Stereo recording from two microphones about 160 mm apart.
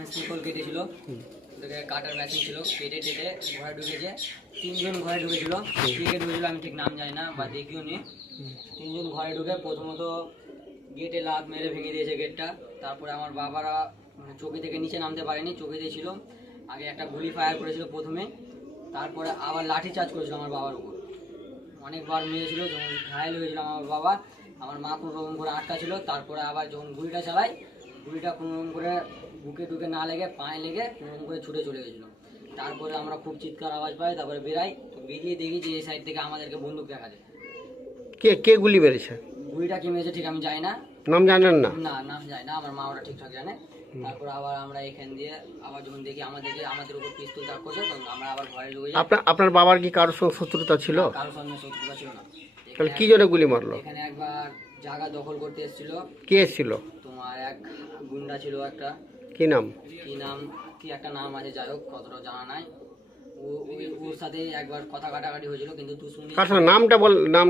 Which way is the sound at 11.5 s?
20° right (ahead or behind).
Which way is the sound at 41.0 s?
10° right (ahead or behind).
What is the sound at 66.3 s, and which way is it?
Speech, 10° right (ahead or behind).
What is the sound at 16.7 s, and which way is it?
A man's voice, 20° right (ahead or behind).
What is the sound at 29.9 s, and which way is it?
A man's voice, 25° right (ahead or behind).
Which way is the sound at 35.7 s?
25° right (ahead or behind).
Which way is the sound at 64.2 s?
20° right (ahead or behind).